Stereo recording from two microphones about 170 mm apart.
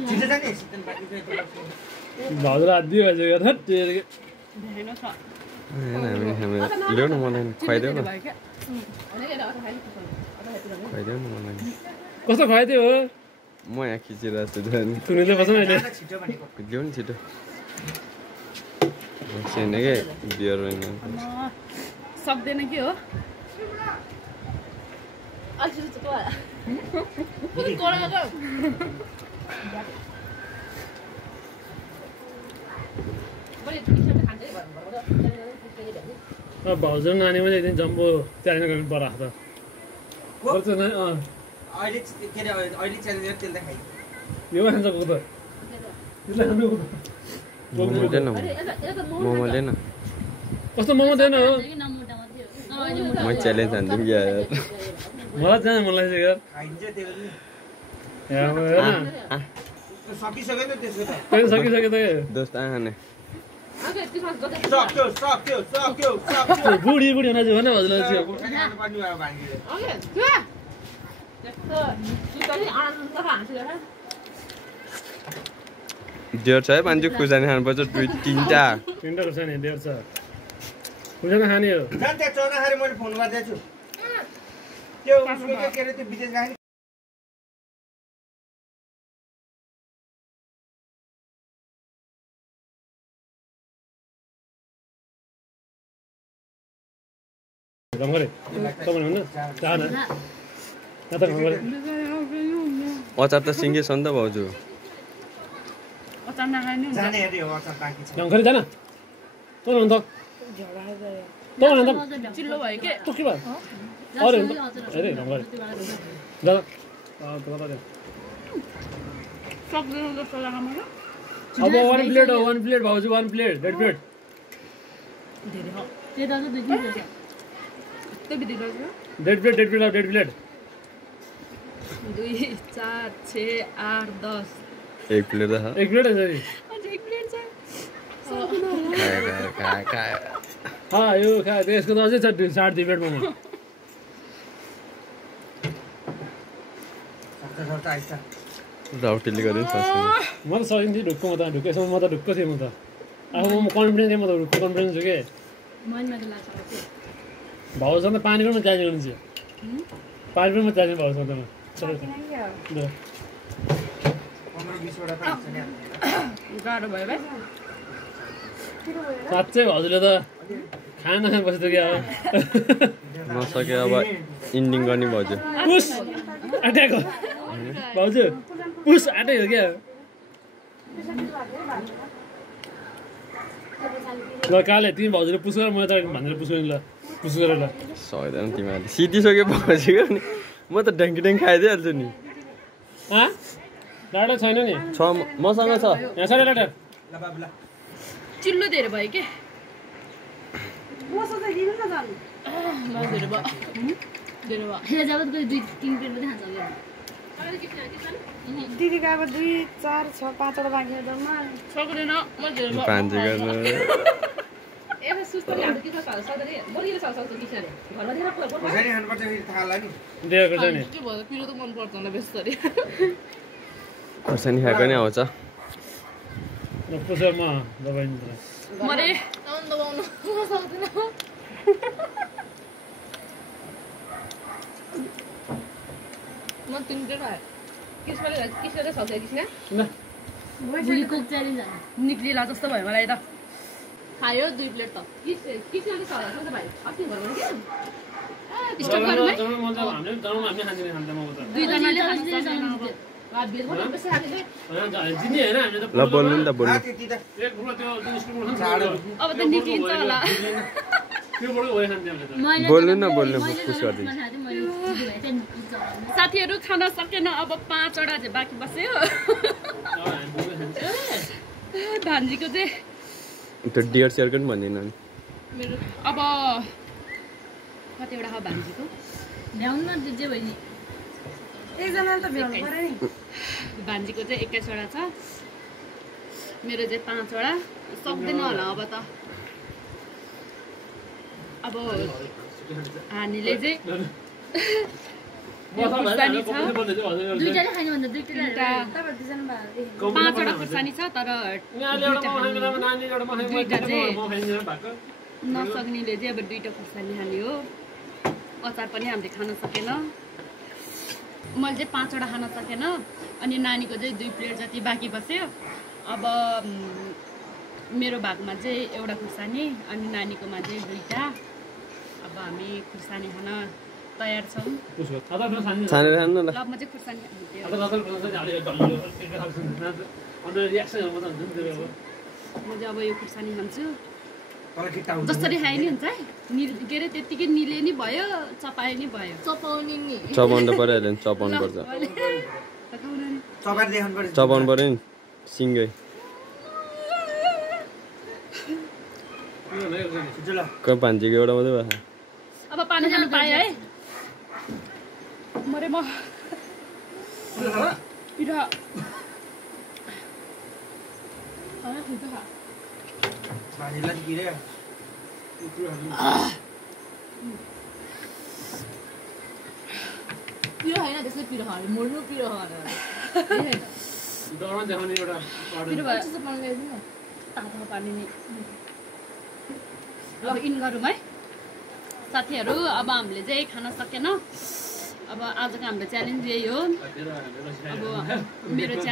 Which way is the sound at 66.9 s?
50° left (ahead or behind).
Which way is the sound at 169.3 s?
50° left (ahead or behind).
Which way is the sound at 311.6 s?
5° left (ahead or behind).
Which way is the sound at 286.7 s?
5° left (ahead or behind).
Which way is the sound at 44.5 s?
60° left (ahead or behind).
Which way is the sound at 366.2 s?
5° left (ahead or behind).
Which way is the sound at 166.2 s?
10° left (ahead or behind).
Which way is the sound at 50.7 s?
55° left (ahead or behind).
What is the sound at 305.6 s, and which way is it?
A woman's voice, 10° left (ahead or behind).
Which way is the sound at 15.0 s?
50° left (ahead or behind).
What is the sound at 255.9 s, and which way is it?
A man's voice, 15° right (ahead or behind).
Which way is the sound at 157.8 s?
50° left (ahead or behind).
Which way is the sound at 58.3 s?
60° left (ahead or behind).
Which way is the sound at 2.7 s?
50° left (ahead or behind).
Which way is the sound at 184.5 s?
45° left (ahead or behind).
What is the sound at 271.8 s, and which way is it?
A woman's voice, 5° right (ahead or behind).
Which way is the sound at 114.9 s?
40° left (ahead or behind).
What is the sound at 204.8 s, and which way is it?
A woman's voice, 60° left (ahead or behind).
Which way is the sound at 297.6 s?
85° left.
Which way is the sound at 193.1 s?
35° left (ahead or behind).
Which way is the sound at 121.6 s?
65° left (ahead or behind).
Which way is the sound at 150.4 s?
45° left (ahead or behind).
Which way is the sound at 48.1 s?
10° right (ahead or behind).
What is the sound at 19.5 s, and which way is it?
Speech, 5° right (ahead or behind).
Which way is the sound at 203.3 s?
30° right (ahead or behind).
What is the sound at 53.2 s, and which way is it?
Speech, centre (ahead or behind).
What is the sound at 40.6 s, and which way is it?
Speech, 60° left (ahead or behind).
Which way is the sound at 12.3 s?
50° left (ahead or behind).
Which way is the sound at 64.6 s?
20° left (ahead or behind).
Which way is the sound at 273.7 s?
25° right (ahead or behind).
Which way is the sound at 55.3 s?
65° left (ahead or behind).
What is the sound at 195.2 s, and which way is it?
Speech, 30° right (ahead or behind).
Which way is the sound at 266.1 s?
5° left (ahead or behind).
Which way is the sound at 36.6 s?
60° left (ahead or behind).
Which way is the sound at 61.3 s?
60° left (ahead or behind).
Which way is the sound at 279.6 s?
70° left (ahead or behind).